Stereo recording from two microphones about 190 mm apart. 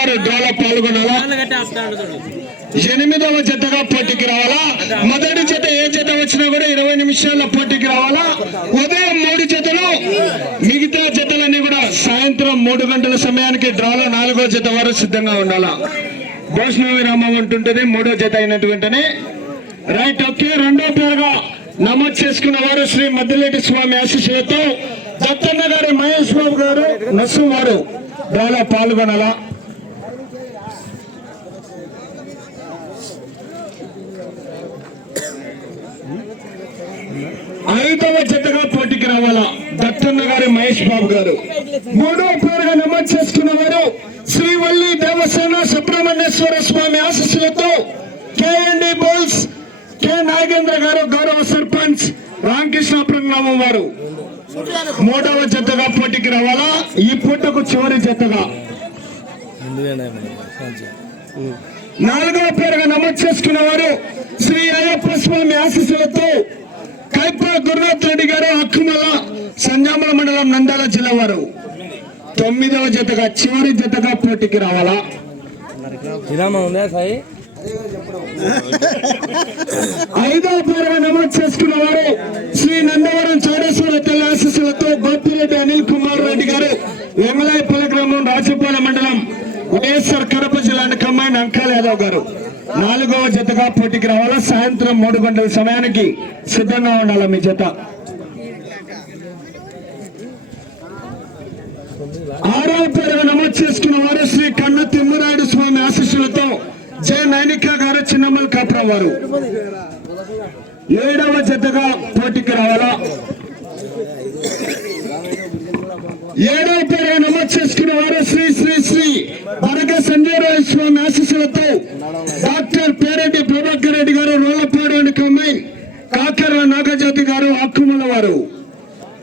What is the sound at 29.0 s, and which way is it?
A man's voice, 60° right (ahead or behind).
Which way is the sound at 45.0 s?
50° right (ahead or behind).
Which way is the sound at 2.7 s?
60° right (ahead or behind).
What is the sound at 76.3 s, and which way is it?
Speech, 35° left (ahead or behind).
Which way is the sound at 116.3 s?
55° right (ahead or behind).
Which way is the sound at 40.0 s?
60° right (ahead or behind).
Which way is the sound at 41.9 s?
55° right (ahead or behind).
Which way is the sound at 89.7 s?
50° right (ahead or behind).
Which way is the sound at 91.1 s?
60° right (ahead or behind).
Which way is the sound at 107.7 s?
60° right (ahead or behind).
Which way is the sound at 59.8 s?
55° left (ahead or behind).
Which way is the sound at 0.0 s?
65° right (ahead or behind).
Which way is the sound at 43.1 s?
50° right (ahead or behind).